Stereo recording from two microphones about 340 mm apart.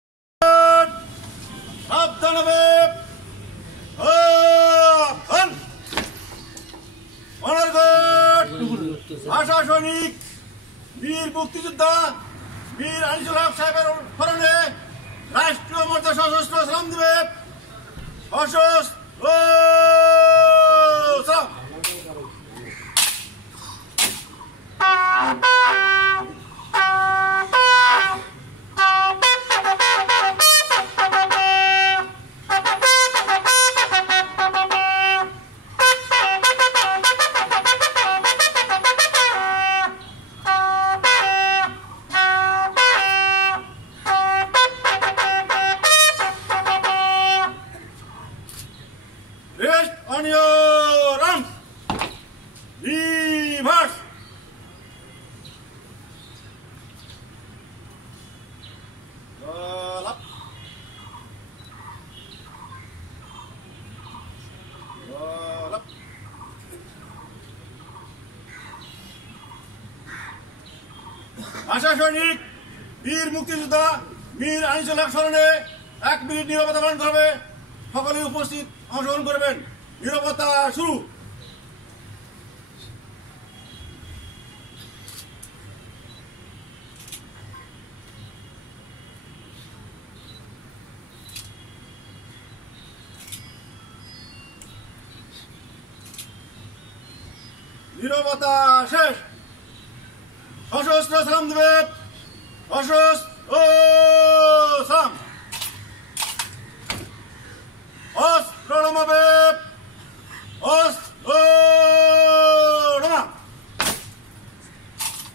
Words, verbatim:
সাবধানে ভাষা সৈনিক বীর মুক্তিযোদ্ধা বীর আনিসুল হক সাহেবের স্মরণে রাষ্ট্রীয় মর্যাদা সশস্ত্র সালাম দিবে। সশস্ত্র সালাম। Rest on your arms. Reverse. Roll up. Roll up. আশা সৈনিক বীর মুক্তিযোদ্ধা বীর আনিসুল হক স্মরণে এক মিনিট নীরবতা পালন করবে। সকলে উপস্থিত অংশগ্রহণ করবেন। নীরবতা শুরু। নীরবতা শেষ। সশস্ত্র সালাম দেবে। সশস্ত্র সালাম। অস্ত্র নামাবে। অস্ত্র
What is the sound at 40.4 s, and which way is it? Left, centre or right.
Music, centre.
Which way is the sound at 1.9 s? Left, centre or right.
Centre.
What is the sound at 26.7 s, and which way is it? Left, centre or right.
Shofar, centre.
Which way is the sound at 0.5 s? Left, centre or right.
Centre.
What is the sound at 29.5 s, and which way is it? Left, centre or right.
Trumpet, centre.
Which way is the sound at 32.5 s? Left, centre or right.
Centre.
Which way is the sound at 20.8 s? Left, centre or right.
Centre.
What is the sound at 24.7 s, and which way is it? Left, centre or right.
Wind instrument, centre.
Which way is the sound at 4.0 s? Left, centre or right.
Centre.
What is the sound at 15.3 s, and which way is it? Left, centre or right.
A man's voice, centre.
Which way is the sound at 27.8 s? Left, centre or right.
Centre.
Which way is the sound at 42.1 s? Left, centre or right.
Centre.